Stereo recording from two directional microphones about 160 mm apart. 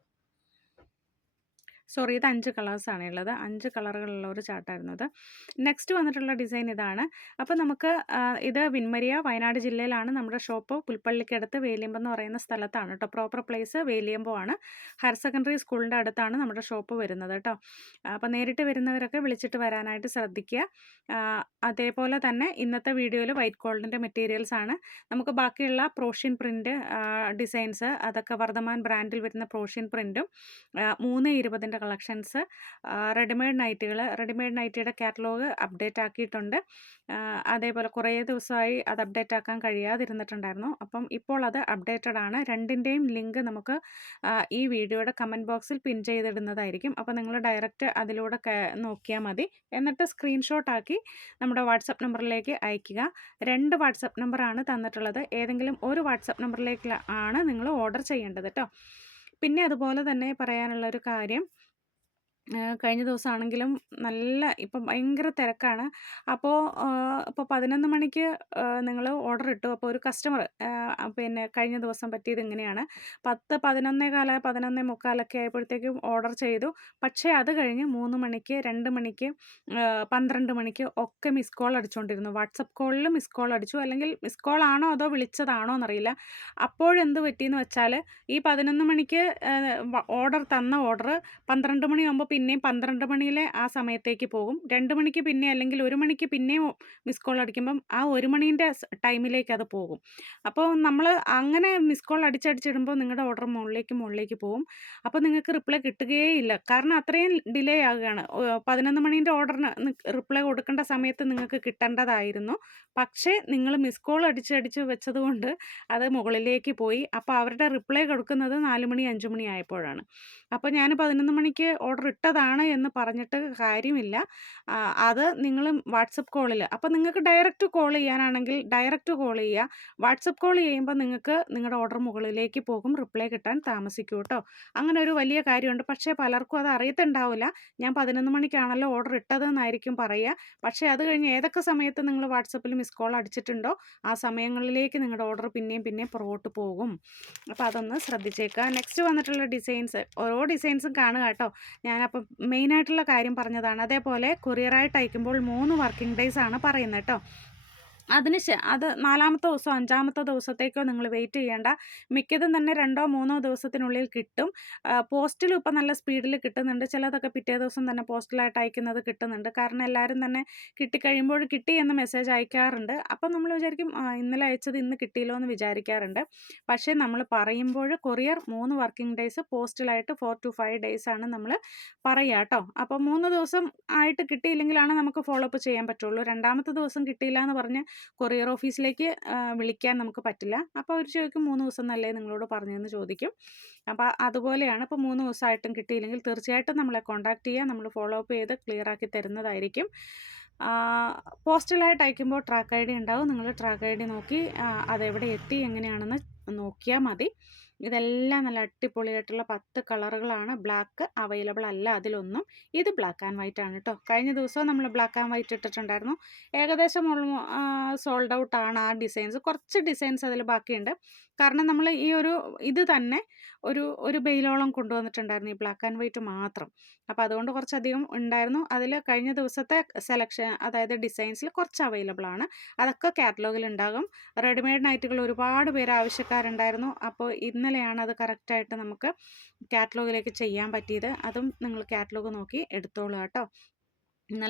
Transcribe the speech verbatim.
Sorry ഇത് അഞ്ച് കളേഴ്സാണ് ഉള്ളത്. അഞ്ച് കളറുകളുള്ള ഒരു ചാർട്ടായിരുന്നു ഇത്. നെക്സ്റ്റ് വന്നിട്ടുള്ള ഡിസൈൻ ഇതാണ്. അപ്പോൾ നമുക്ക് ഇത് വിൻമരിയ വയനാട് ജില്ലയിലാണ് നമ്മുടെ ഷോപ്പ്. പുൽപ്പള്ളിക്കടുത്ത് വേലിയമ്പം എന്ന് പറയുന്ന സ്ഥലത്താണ് കേട്ടോ. Proper place വേലിയമ്പമാണ്. ഹയർ സെക്കൻഡറി സ്കൂളിൻ്റെ അടുത്താണ് നമ്മുടെ ഷോപ്പ് വരുന്നത് കേട്ടോ. അപ്പോൾ നേരിട്ട് വരുന്നവരൊക്കെ വിളിച്ചിട്ട് വരാനായിട്ട് ശ്രദ്ധിക്കുക. അതേപോലെ തന്നെ ഇന്നത്തെ വീഡിയോയിൽ വൈറ്റ് ഗോൾഡിൻ്റെ മെറ്റീരിയൽസ് ആണ്. നമുക്ക് ബാക്കിയുള്ള പ്രോഷ്യൻ പ്രിൻറ്റ് ഡിസൈൻസ് അതൊക്കെ വർദ്ധമാൻ ബ്രാൻഡിൽ വരുന്ന പ്രോഷ്യൻ പ്രിൻറ്റും മൂന്ന് ഇരുപതിൻ്റെ collections, readymade നൈറ്റുകൾ, readymade നൈറ്റിയുടെ catalogue update ആക്കിയിട്ടുണ്ട്. അതേപോലെ കുറേ ദിവസമായി അത് അപ്ഡേറ്റ് ആക്കാൻ കഴിയാതിരുന്നിട്ടുണ്ടായിരുന്നു. അപ്പം ഇപ്പോൾ അത് അപ്ഡേറ്റഡ് ആണ്. രണ്ടിൻ്റെയും ലിങ്ക് നമുക്ക് ഈ വീഡിയോയുടെ കമൻറ്റ് ബോക്സിൽ പിൻ ചെയ്തിടുന്നതായിരിക്കും. അപ്പോൾ നിങ്ങൾ ഡയറക്റ്റ് അതിലൂടെ നോക്കിയാൽ മതി. എന്നിട്ട് സ്ക്രീൻഷോട്ട് ആക്കി നമ്മുടെ വാട്സപ്പ് നമ്പറിലേക്ക് അയയ്ക്കുക. രണ്ട് വാട്സപ്പ് നമ്പറാണ് തന്നിട്ടുള്ളത്. ഏതെങ്കിലും ഒരു വാട്സപ്പ് നമ്പറിലേക്ക് ആണ് നിങ്ങൾ ഓർഡർ ചെയ്യേണ്ടത് കേട്ടോ. പിന്നെ അതുപോലെ തന്നെ പറയാനുള്ളൊരു കാര്യം, കഴിഞ്ഞ ദിവസമാണെങ്കിലും നല്ല ഇപ്പം ഭയങ്കര തിരക്കാണ്. അപ്പോൾ ഇപ്പോൾ പതിനൊന്ന് മണിക്ക് നിങ്ങൾ ഓർഡർ ഇട്ടു. അപ്പോൾ ഒരു കസ്റ്റമർ പിന്നെ കഴിഞ്ഞ ദിവസം പറ്റിയത് ഇങ്ങനെയാണ്. പത്ത് പതിനൊന്നേ കാല പതിനൊന്നേ മുക്കാലൊക്കെ ആയപ്പോഴത്തേക്കും ഓർഡർ ചെയ്തു. പക്ഷേ അത് കഴിഞ്ഞ് മൂന്ന് മണിക്ക് രണ്ട് മണിക്ക് പന്ത്രണ്ട് മണിക്ക് ഒക്കെ മിസ് കോൾ അടിച്ചുകൊണ്ടിരുന്നു. വാട്സപ്പ് കോളിൽ മിസ് കോൾ അടിച്ചു. അല്ലെങ്കിൽ മിസ് കോൾ ആണോ അതോ വിളിച്ചതാണോ എന്നറിയില്ല. അപ്പോഴെന്ത് പറ്റിയെന്ന് വെച്ചാൽ ഈ പതിനൊന്ന് മണിക്ക് ഓർഡർ തന്ന ഓർഡർ പന്ത്രണ്ട് മണിയാകുമ്പോൾ പിന്നെയും പന്ത്രണ്ട് മണിയിലെ ആ സമയത്തേക്ക് പോകും. രണ്ട് മണിക്ക് പിന്നെ അല്ലെങ്കിൽ ഒരു മണിക്ക് പിന്നെയും മിസ് കോൾ അടിക്കുമ്പം ആ ഒരു മണീൻ്റെ ടൈമിലേക്ക് അത് പോകും. അപ്പോൾ നമ്മൾ അങ്ങനെ മിസ് കോൾ അടിച്ചടിച്ചിടുമ്പോൾ നിങ്ങളുടെ ഓർഡർ മുകളിലേക്ക് മുകളിലേക്ക് പോകും. അപ്പോൾ നിങ്ങൾക്ക് റിപ്ലൈ കിട്ടുകയേയില്ല. കാരണം അത്രയും ഡിലേ ആകുകയാണ്. പതിനൊന്ന് മണീൻ്റെ ഓർഡറിന് റിപ്ലൈ കൊടുക്കേണ്ട സമയത്ത് നിങ്ങൾക്ക് കിട്ടേണ്ടതായിരുന്നു. പക്ഷേ നിങ്ങൾ മിസ് കോൾ അടിച്ചടിച്ച് വെച്ചതുകൊണ്ട് അത് മുകളിലേക്ക് പോയി. അപ്പോൾ അവരുടെ റിപ്ലൈ കൊടുക്കുന്നത് നാല് മണി അഞ്ച് മണി ആയപ്പോഴാണ്. അപ്പോൾ ഞാൻ പതിനൊന്ന് മണിക്ക് ഓർഡർ ഇട്ടതാണ് എന്ന് പറഞ്ഞിട്ട് കാര്യമില്ല. അത് നിങ്ങൾ വാട്സപ്പ് കോളിൽ, അപ്പോൾ നിങ്ങൾക്ക് ഡയറക്റ്റ് കോൾ ചെയ്യാനാണെങ്കിൽ ഡയറക്റ്റ് കോൾ ചെയ്യുക. വാട്സപ്പ് കോൾ ചെയ്യുമ്പോൾ നിങ്ങൾക്ക് നിങ്ങളുടെ ഓർഡർ മുകളിലേക്ക് പോകും. റിപ്ലൈ കിട്ടാൻ താമസിക്കും കേട്ടോ. അങ്ങനെ ഒരു വലിയ കാര്യമുണ്ട്. പക്ഷേ പലർക്കും അത് അറിയത്തുണ്ടാവില്ല. ഞാൻ പതിനൊന്ന് മണിക്കാണല്ലോ ഓർഡർ ഇട്ടതെന്നായിരിക്കും പറയുക. പക്ഷേ അത് കഴിഞ്ഞ് ഏതൊക്കെ സമയത്ത് നിങ്ങൾ വാട്സപ്പിൽ മിസ് കോൾ അടിച്ചിട്ടുണ്ടോ ആ സമയങ്ങളിലേക്ക് നിങ്ങളുടെ ഓർഡർ പിന്നെയും പിന്നെയും പുറകോട്ട് പോകും. അപ്പോൾ അതൊന്ന് ശ്രദ്ധിച്ചേക്കുക. നെക്സ്റ്റ് വന്നിട്ടുള്ള ഡിസൈൻസ് ഓരോ ഡിസൈൻസും കാണുക കേട്ടോ. ഞാനപ്പം മെയിനായിട്ടുള്ള കാര്യം പറഞ്ഞതാണ്. അതേപോലെ കൊറിയറായിട്ട് അയക്കുമ്പോൾ മൂന്ന് വർക്കിംഗ് ഡേയ്സ് ആണ് പറയുന്നത് കേട്ടോ. അതിന് അത് നാലാമത്തെ ദിവസം അഞ്ചാമത്തെ ദിവസത്തേക്കോ നിങ്ങൾ വെയിറ്റ് ചെയ്യേണ്ട. മിക്കതും തന്നെ രണ്ടോ മൂന്നോ ദിവസത്തിനുള്ളിൽ കിട്ടും. പോസ്റ്റിലും ഇപ്പം നല്ല സ്പീഡിൽ കിട്ടുന്നുണ്ട്. ചിലതൊക്കെ പിറ്റേ ദിവസം തന്നെ പോസ്റ്റലായിട്ട് അയക്കുന്നത് കിട്ടുന്നുണ്ട്. കാരണം എല്ലാവരും തന്നെ കിട്ടിക്കഴിയുമ്പോൾ കിട്ടി എന്ന മെസ്സേജ് അയക്കാറുണ്ട്. അപ്പം നമ്മൾ വിചാരിക്കും ഇന്നലെ അയച്ചത് ഇന്ന് കിട്ടിയല്ലോ എന്ന് വിചാരിക്കാറുണ്ട്. പക്ഷേ നമ്മൾ പറയുമ്പോൾ കൊറിയർ മൂന്ന് working days, പോസ്റ്റലായിട്ട് four to five days ആണ് നമ്മൾ പറയുക കേട്ടോ. അപ്പോൾ മൂന്ന് ദിവസം ആയിട്ട് കിട്ടിയില്ലെങ്കിലാണ് നമുക്ക് ഫോളോ അപ്പ് ചെയ്യാൻ പറ്റുള്ളൂ. രണ്ടാമത്തെ ദിവസം കിട്ടിയില്ല എന്ന് പറഞ്ഞ് കൊറിയർ ഓഫീസിലേക്ക് വിളിക്കാൻ നമുക്ക് പറ്റില്ല. അപ്പോൾ അവർ ചോദിക്കും മൂന്ന് ദിവസം നല്ലേ നിങ്ങളോട് പറഞ്ഞതെന്ന് ചോദിക്കും. അപ്പോൾ അതുപോലെയാണ്. അപ്പോൾ മൂന്ന് ദിവസമായിട്ടും കിട്ടിയില്ലെങ്കിൽ തീർച്ചയായിട്ടും നമ്മളെ കോൺടാക്ട് ചെയ്യുക. നമ്മൾ ഫോളോ അപ്പ് ചെയ്ത് ക്ലിയർ ആക്കി തരുന്നതായിരിക്കും. പോസ്റ്റലായിട്ട് അയക്കുമ്പോൾ ട്രാക്ക് ഐ ഡി ഉണ്ടാവും. നിങ്ങൾ ട്രാക്ക് ഐ ഡി നോക്കി അതെവിടെ എത്തി എങ്ങനെയാണെന്ന് നോക്കിയാൽ മതി. ഇതെല്ലാം നല്ല അടിപൊളിയായിട്ടുള്ള പത്ത് കളറുകളാണ്. ബ്ലാക്ക് അവൈലബിൾ അല്ല അതിലൊന്നും. ഇത് ബ്ലാക്ക് ആൻഡ് വൈറ്റ് ആണ് കേട്ടോ. കഴിഞ്ഞ ദിവസം നമ്മൾ ബ്ലാക്ക് ആൻഡ് വൈറ്റ് ഇട്ടിട്ടുണ്ടായിരുന്നു. ഏകദേശം സോൾഡ് ഔട്ട് ആണ് ആ ഡിസൈൻസ്. കുറച്ച് ഡിസൈൻസ് അതിൽ ബാക്കിയുണ്ട്. കാരണം നമ്മൾ ഈ ഒരു ഇത് തന്നെ ഒരു ഒരു ബെയിലോളം കൊണ്ടുവന്നിട്ടുണ്ടായിരുന്നു ഈ ബ്ലാക്ക് ആൻഡ് വൈറ്റ് മാത്രം. അപ്പോൾ അതുകൊണ്ട് കുറച്ചധികം ഉണ്ടായിരുന്നു. അതിൽ കഴിഞ്ഞ ദിവസത്തെ സെലക്ഷൻ അതായത് ഡിസൈൻസിൽ കുറച്ച് അവൈലബിൾ ആണ്. അതൊക്കെ കാറ്റലോഗിൽ ഉണ്ടാകും. റെഡിമെയ്ഡ് നൈറ്റുകൾ ഒരുപാട് പേര് ആവശ്യക്കാരുണ്ടായിരുന്നു. അപ്പോൾ ഇന്നലെയാണ് അത് കറക്റ്റായിട്ട് നമുക്ക് കാറ്റലോഗിലേക്ക് ചെയ്യാൻ പറ്റിയത്. അതും നിങ്ങൾ കാറ്റലോഗ് നോക്കി എടുത്തോളൂ കേട്ടോ.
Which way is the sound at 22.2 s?
15° left (ahead or behind).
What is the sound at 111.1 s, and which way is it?
Speech, 15° left (ahead or behind).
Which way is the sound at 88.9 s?
15° left (ahead or behind).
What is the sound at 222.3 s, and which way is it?
Speech, 20° left (ahead or behind).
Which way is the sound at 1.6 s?
15° left (ahead or behind).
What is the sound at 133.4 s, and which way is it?
Speech, 15° left (ahead or behind).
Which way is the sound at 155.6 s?
15° left (ahead or behind).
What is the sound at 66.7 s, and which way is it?
Speech, 15° left (ahead or behind).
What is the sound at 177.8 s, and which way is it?
Speech, 20° left (ahead or behind).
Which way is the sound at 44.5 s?
15° left (ahead or behind).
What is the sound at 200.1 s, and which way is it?
Speech, 20° left (ahead or behind).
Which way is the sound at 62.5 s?
15° left (ahead or behind).